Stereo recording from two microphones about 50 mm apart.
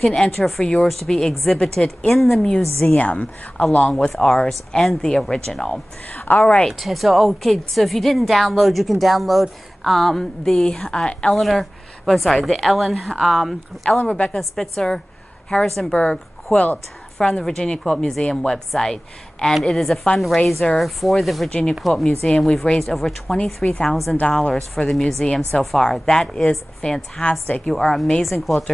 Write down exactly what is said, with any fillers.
can enter for yours to be exhibited in the museum along with ours and the original. All right, so okay, so if you didn't download, you can download um, the uh, Eleanor, well, sorry, the Ellen um, Ellen Rebecca Spitzer Harrisonburg quilt from the Virginia Quilt Museum website, and it is a fundraiser for the Virginia Quilt Museum. We've raised over twenty-three thousand dollars for the museum so far. That is fantastic. You are amazing quilters.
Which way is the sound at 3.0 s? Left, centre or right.
Left.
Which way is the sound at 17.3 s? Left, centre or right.
Centre.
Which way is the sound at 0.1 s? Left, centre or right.
Centre.